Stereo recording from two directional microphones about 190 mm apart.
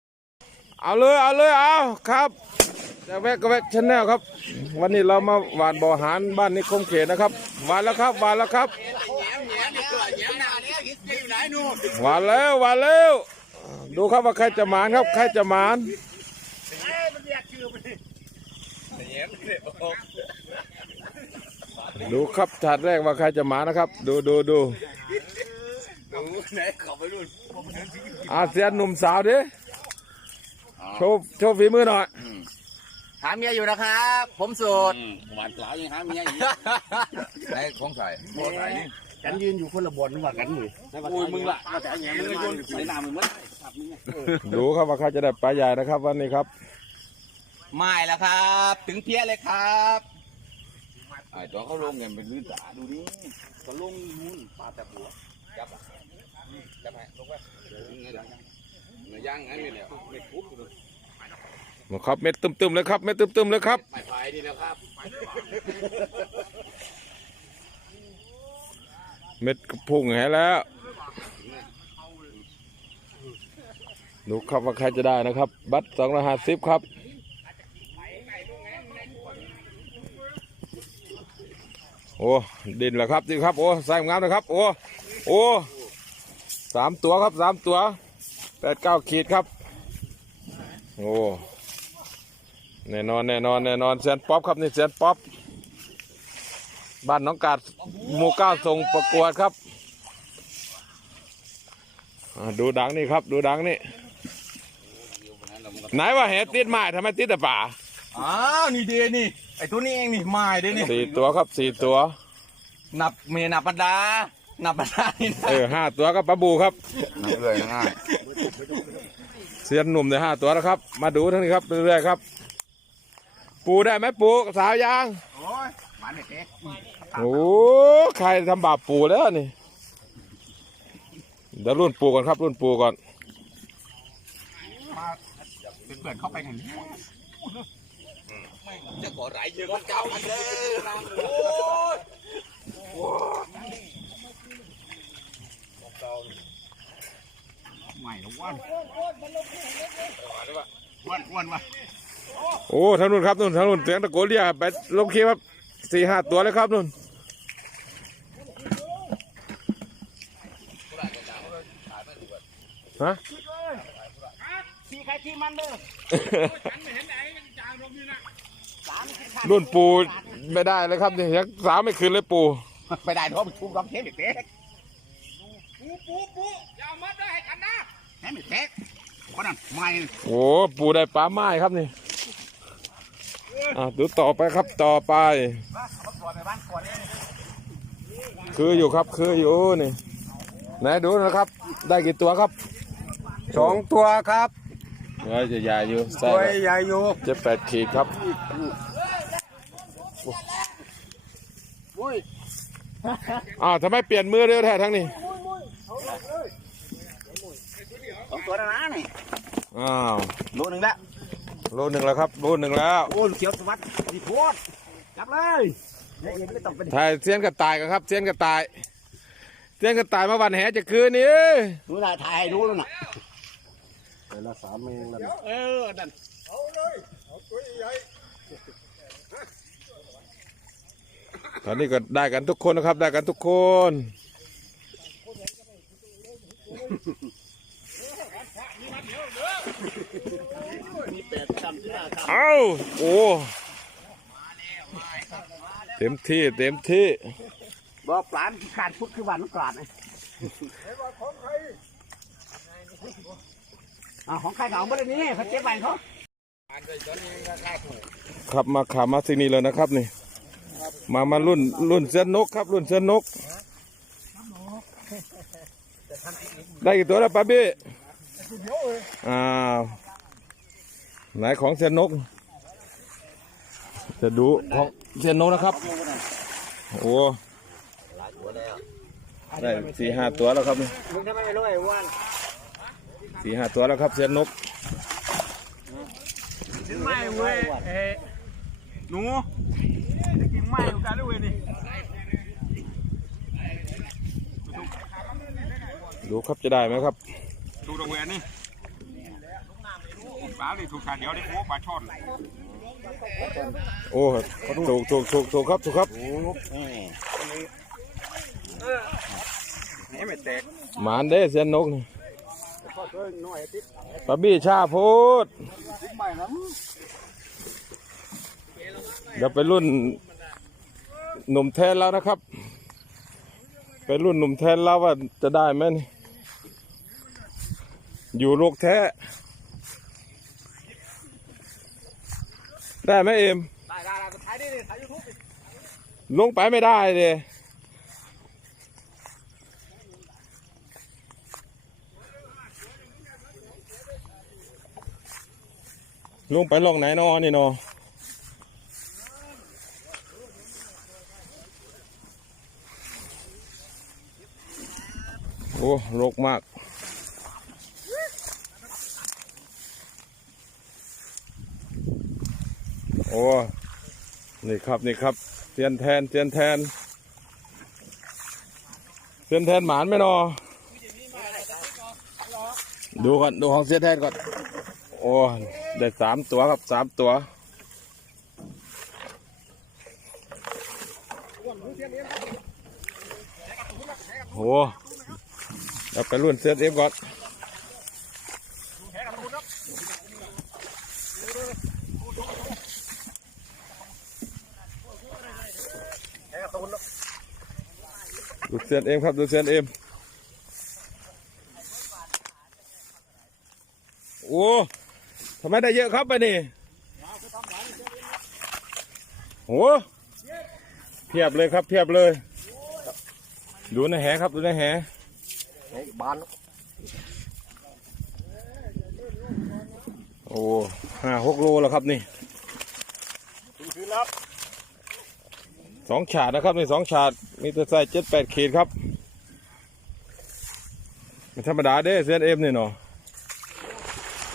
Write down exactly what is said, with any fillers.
เอาเลยเอาเลยเอาครับจะแวะก็แวะชแนลครับวันนี้เรามาหวานบ่อหารบ้านนิคมเขตนะครับหวานแล้วครับหวานแล้วครับหวานแล้วหวานแล้วดูครับว่าใครจะหมานครับใครจะหมานดูครับถาดแรกว่าใครจะหมานนะครับดูดูดูอาเซียนหนุ่มสาวดิโชว์โชว์ฝีมือหน่อยหาเมียอยู่นะครับผมโสดหวานปลายังหาเมียอีกไอ้ของใส่บ่ใส่นี่กันยืนอยู่คนละบนนึกว่ากันอยู่โอ้ยมึงละแต่อย่างนี้มึงโยนใส่น้ำมึงมั้ยดูครับว่าใครจะได้ปลาใหญ่นะครับวันนี้ครับไม่แล้วครับถึงเพี้ยเลยครับไอ้ตัวเขาลงเงินเป็นลื้อตาดูนี่เขาลงนู้นปลาแต่บัวจับจับไหนลงไปเงยเงยย่างงั้นเลยเนี่ยไม่ปุ๊บเลยครับเม็ดตึมๆเลยครับเม็ดตึมๆเลยครับไม่ไปนี่แล้วครับเม็ดกระพุ้งแห่แล้วดูครับว่าใครจะได้นะครับบัตรสองร้อยห้าสิบครับโอ้ดินแหละครับจริงครับโอ้ใส่งามนะครับโอ้โอ้สามตัวครับสามตัวแปดเก้าขีดครับโอ้แน่นอนแน่นอนแน่นอนเซียนป๊อปครับนี่เซียนป๊อปบ้านน้องกาดหมู่เก้าส่งประกวดครับดูดังนี่ครับดูดังนี่ไหนว่าเห็ดติดไม้ทำไมติดแต่ป่าอ้าวนี่เดนี่ไอตัวนี้เองนี่ไม้เดนี่สี่ตัวครับสี่ตัวนับเมนับปันดานับปันดาเออห้าตัวก็ปลาบูครับนับเลยง่ายเซียนหนุ่มได้ห้าตัวแล้วครับมาดูทั้งนี้ครับเรื่อยๆครับปูได้ไหมปูสาวยางโอ้ยหวานเด็กโอ้ใครทำบาปปูแล้วนี่เดี๋ยวรุ่นปูก่อนครับรุ่นปูก่อนเป็นเปิดเข้าไปหนึ่งจะขอไหลเยอะก็เจ้าอันเด้อไม่ละวันวันวันวะโอ้ทางนู้นครับนู่นทางนู้นเสียงตะโกนเรียกไปลงคีครับสี่ห้าตัวเลยครับนู่นฮะสี่ใครที่มันเด้อรุ่นปูไม่ได้เลยครับนี่ยังสาวไม่คืนเลยปูไม่ได้เพราะมันทุ่มความเทปเด็กปูปูปูอย่ามัดได้ให้กันนะแหมเด็กคนนั้นไม่โอ้ปูได้ปลาไม้ครับนี่อ่ะดูต่อไปครับต่อไปคืออยู่ครับคืออยู่นี่ไหนดูนะครับได้กี่ตัวครับสองตัวครับตัวใหญ่อยู่ตัวใหญ่อยู่เจ็ดแปดขีดครับอ้าวทำไมเปลี่ยนมือเร็วแท้ทั้งนี้สองตัวแล้วนะนี่อ้าวโลหนึ่งแล้วโลหนึ่งแล้วครับโลหนึ่งแล้วโอ้เขียวสวัสดิ์ดีโพดจับเลยถ่ายเสี้ยนกระต่ายกันครับเสี้ยนกระต่ายเสี้ยนกระต่ายมาวันแห่จะคืนนี้ดูถ่ายถ่ายดูแล้วน่ะแต่ละสามเองแล้วเออนั่นเอาเลยเอาตัวใหญ่ ตอนนี้ก็ได้กันทุกคนนะครับได้กันทุกคนเอาโอ้เต็มที่เต็มที่บ่ปลาขาดพุทธคือวันกราดเลยของใครของบริเวณนี้เขาเก็บไว้เขาครับมาขามาที่นี่เลยนะครับนี่มามารุ่นรุ่นเสือนกครับรุ่นเสือนกได้กี่ตัวแล้วป้าบี้อ้าวไหนของเสือนกจะดูของเสือนกนะครับโอ้ได้สี่ห้าตัวแล้วครับนี่สี่ห้าตัวแล้วครับเสือนกถึงไม่เว้ยเอ๊ะหนูถึงไม่อยู่กันด้วยนี่ดูครับจะได้ไหมครับดูตรงเวนี่ปลาดิถูกขาเดียวดิโอ้ปลาช่อนโอ้ถูกถูกถูกถูกครับถูกครับนี่ไม่แตกหมานเด้เสือนกนี่ปะบี้ชาพูดเดี๋ยวไปรุ่นหนุ่มแทนแล้วนะครับไปรุ่นหนุ่มแทนแล้วว่าจะได้ไหมนี่อยู่โลกแท้ได้ไหมเอ็มได้ได้ได้ถ่ายดิถ่ายยูทูบลงไปไม่ได้เลยลงไปลงไหนนอนี่นอโอ้รกมากโอ้นี่ครับนี่ครับเตียนแทนเตียนแทนเตียนแทนหมานไหมนอดูก่อนดูของเตียนแทนก่อนโอ้ได้สามตัวครับสามตัวโอ้เราไปรุ่นเซตเอฟก่อนดูเซตเอ็มครับดูเซตเอ็มโอ้ทำไมได้เยอะครับไปนี่โอ้เพียบเลยครับเพียบเลยดูในแหครับดูในแหบ้านโอ้ห้าหกโลแล้วครับนี่สองฉาดนะครับนี่สองฉาดมีตัวใส่เจ็ดแปดขีดครับไม่ธรรมดาเด้เซนเอ็มนี่เนาะ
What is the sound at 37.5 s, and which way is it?
Speech, 65° left (ahead or behind).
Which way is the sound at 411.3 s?
5° left (ahead or behind).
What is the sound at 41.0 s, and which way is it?
A man's voice, 20° left (ahead or behind).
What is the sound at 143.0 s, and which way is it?
Speech, 40° left (ahead or behind).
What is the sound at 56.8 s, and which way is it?
Speech, 40° right (ahead or behind).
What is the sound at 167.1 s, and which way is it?
A woman's voice, 75° left (ahead or behind).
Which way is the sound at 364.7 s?
5° left (ahead or behind).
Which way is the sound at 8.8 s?
55° left (ahead or behind).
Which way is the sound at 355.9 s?
25° left (ahead or behind).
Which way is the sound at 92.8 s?
5° left (ahead or behind).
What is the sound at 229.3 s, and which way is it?
Dog, 70° left (ahead or behind).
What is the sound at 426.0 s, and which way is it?
Speech, 10° left (ahead or behind).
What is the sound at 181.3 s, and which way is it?
Speech, 20° right (ahead or behind).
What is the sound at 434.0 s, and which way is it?
Boat, 5° left (ahead or behind).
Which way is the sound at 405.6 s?
15° left (ahead or behind).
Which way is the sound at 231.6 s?
Centre (ahead or behind).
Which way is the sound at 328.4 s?
5° left (ahead or behind).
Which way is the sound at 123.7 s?
10° left (ahead or behind).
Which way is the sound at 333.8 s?
45° left (ahead or behind).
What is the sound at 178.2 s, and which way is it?
Speech, 5° left (ahead or behind).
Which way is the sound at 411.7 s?
10° left (ahead or behind).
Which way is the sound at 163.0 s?
20° left (ahead or behind).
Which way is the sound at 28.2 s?
10° left (ahead or behind).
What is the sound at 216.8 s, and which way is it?
Speech, 5° right (ahead or behind).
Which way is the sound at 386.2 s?
20° left (ahead or behind).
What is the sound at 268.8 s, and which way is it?
Speech, 10° left (ahead or behind).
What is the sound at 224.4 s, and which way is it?
Speech, 50° right (ahead or behind).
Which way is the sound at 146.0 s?
35° left (ahead or behind).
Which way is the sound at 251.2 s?
30° left (ahead or behind).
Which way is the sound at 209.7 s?
20° left (ahead or behind).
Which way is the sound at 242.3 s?
Centre (ahead or behind).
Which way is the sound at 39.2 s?
45° right (ahead or behind).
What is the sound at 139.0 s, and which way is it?
Speech, 55° left (ahead or behind).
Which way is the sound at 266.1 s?
10° right (ahead or behind).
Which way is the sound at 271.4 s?
15° left (ahead or behind).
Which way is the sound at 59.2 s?
55° right (ahead or behind).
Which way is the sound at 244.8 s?
70° left (ahead or behind).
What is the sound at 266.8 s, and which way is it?
A man's voice, 5° left (ahead or behind).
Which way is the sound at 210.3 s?
Centre (ahead or behind).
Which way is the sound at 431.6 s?
10° left (ahead or behind).